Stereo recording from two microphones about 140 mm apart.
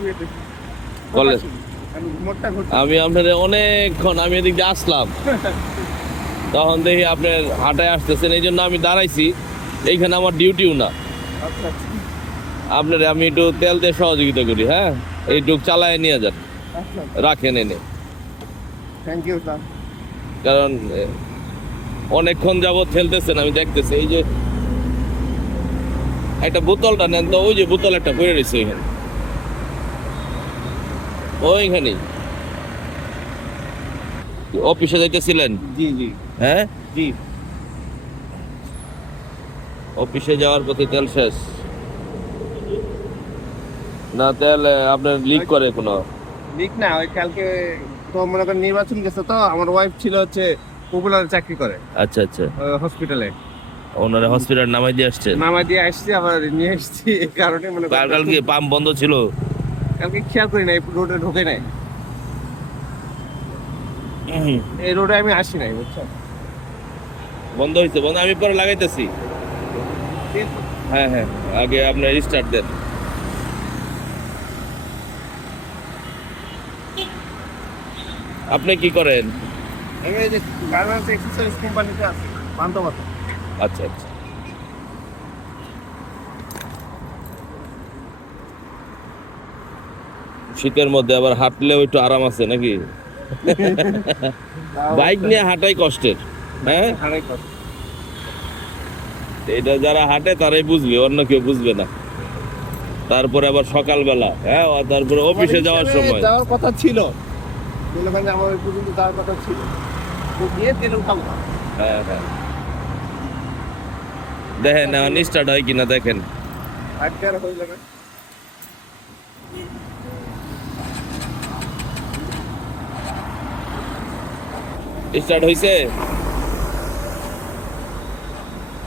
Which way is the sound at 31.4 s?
40° right (ahead or behind).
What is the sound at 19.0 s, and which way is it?
Speech, 20° right (ahead or behind).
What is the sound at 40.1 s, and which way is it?
Speech, 55° right (ahead or behind).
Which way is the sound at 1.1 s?
35° right (ahead or behind).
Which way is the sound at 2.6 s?
40° right (ahead or behind).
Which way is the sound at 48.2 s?
25° right (ahead or behind).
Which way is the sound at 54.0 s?
80° right.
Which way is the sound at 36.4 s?
75° right (ahead or behind).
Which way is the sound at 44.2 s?
30° right (ahead or behind).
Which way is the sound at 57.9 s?
75° right (ahead or behind).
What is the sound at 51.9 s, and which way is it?
Speech, 70° right (ahead or behind).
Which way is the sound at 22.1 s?
50° right (ahead or behind).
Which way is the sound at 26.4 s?
50° right (ahead or behind).